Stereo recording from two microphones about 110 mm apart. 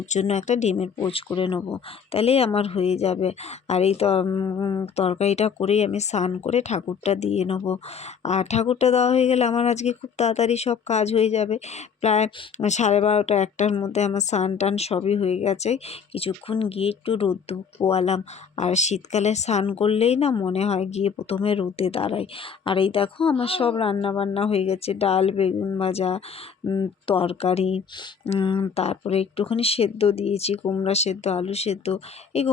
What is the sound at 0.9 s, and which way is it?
Speech, 55° left (ahead or behind).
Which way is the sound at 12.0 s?
90° left.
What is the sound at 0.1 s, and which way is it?
Speech, 90° left.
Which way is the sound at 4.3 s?
40° left (ahead or behind).